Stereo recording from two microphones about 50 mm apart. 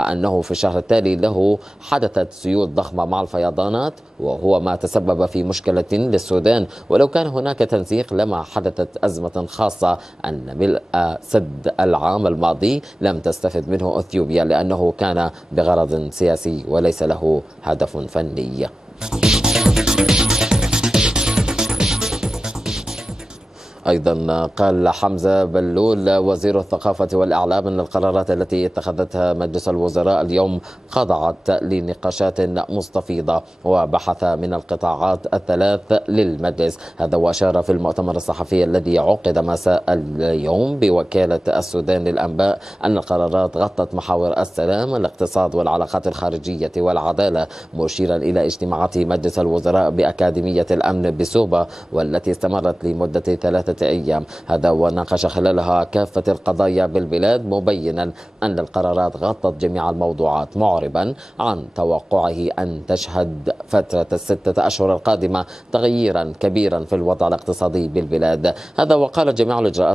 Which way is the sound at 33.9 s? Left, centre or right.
Centre.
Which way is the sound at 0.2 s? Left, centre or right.
Centre.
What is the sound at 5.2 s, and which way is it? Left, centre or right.
Speech, centre.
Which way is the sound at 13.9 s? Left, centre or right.
Centre.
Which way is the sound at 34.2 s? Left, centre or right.
Centre.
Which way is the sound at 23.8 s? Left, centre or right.
Centre.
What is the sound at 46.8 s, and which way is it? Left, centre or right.
A man's voice, centre.